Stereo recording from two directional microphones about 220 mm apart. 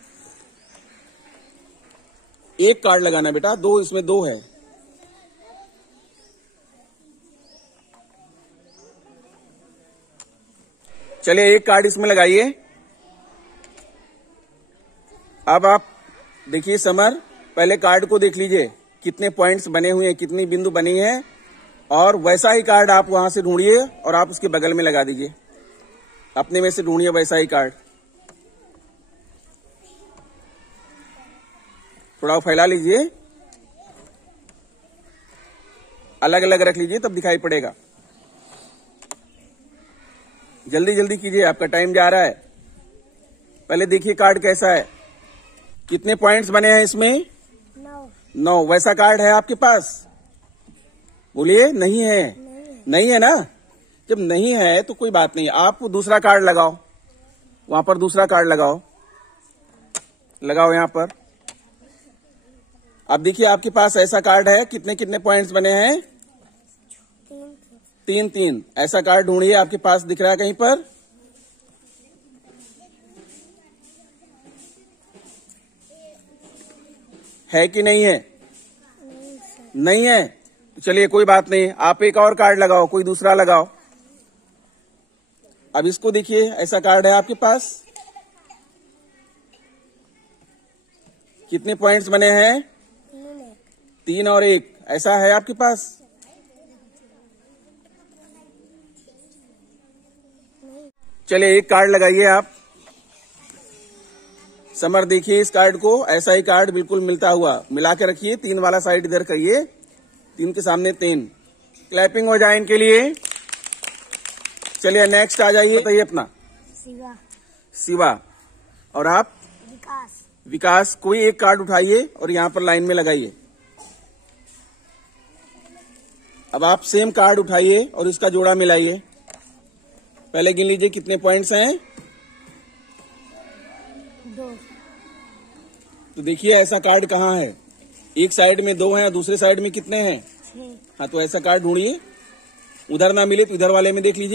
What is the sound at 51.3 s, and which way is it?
Speech, 15° left (ahead or behind).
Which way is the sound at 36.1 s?
10° left (ahead or behind).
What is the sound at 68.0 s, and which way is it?
Speech, 20° left (ahead or behind).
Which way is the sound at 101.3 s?
5° right (ahead or behind).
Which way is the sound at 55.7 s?
15° left (ahead or behind).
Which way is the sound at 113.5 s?
45° right (ahead or behind).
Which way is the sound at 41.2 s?
10° left (ahead or behind).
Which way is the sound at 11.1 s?
5° left (ahead or behind).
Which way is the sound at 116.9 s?
10° right (ahead or behind).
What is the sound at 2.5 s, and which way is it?
A man's voice, 25° left (ahead or behind).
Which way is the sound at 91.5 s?
20° left (ahead or behind).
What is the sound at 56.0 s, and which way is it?
A man's voice, 5° right (ahead or behind).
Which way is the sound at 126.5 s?
20° left (ahead or behind).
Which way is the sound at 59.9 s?
10° right (ahead or behind).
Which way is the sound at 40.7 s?
10° left (ahead or behind).